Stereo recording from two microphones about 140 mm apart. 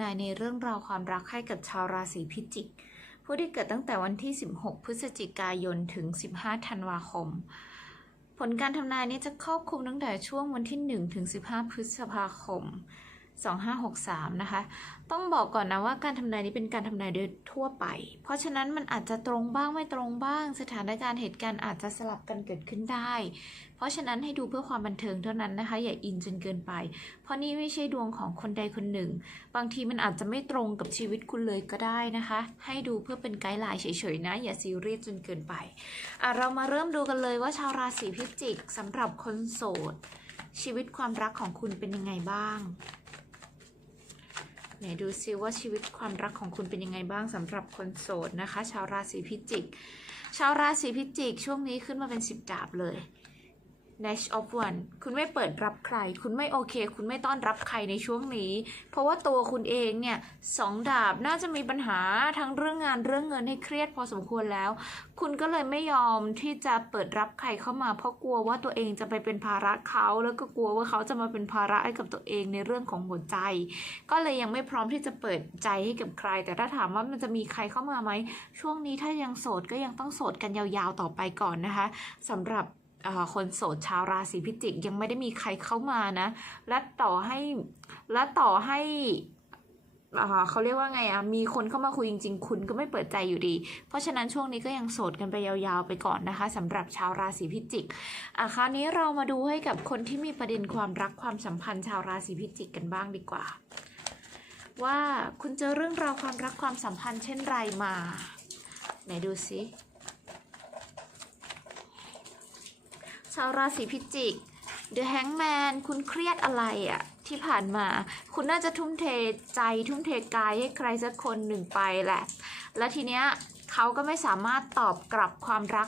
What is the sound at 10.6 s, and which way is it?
A woman's voice, 10° left (ahead or behind).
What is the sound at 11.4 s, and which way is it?
A woman's voice, 10° right (ahead or behind).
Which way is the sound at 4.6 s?
Centre (ahead or behind).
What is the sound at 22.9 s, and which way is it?
A woman's voice, centre (ahead or behind).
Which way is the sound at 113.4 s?
15° left (ahead or behind).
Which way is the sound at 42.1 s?
10° right (ahead or behind).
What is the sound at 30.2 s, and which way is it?
Speech, 10° left (ahead or behind).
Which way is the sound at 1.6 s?
15° left (ahead or behind).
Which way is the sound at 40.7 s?
5° left (ahead or behind).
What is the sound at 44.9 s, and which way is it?
A woman's voice, centre (ahead or behind).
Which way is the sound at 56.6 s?
Centre (ahead or behind).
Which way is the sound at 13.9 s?
Centre (ahead or behind).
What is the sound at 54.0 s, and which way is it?
A woman's voice, 10° right (ahead or behind).